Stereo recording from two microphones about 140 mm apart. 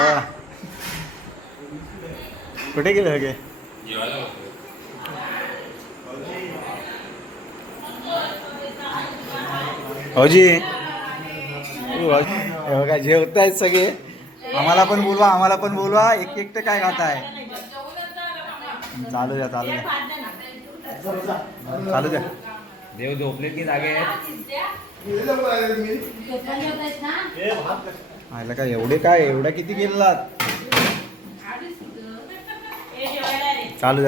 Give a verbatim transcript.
कुठे गेले सगळे? भाऊजी बघा जेवतायत सगळे. आम्हाला पण बोलवा, आम्हाला पण बोलवा. एक एकटं काय खाताय? चालू द्या चालू द्या चालू द्या. देव झोपले की जागे आयला काय एवढे काय एवढ्या किती गेलात? चालू द्या.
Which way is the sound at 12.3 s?
30° left (ahead or behind).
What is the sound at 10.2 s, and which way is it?
A man's voice, 30° left (ahead or behind).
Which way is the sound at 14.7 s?
20° left (ahead or behind).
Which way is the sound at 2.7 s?
5° right (ahead or behind).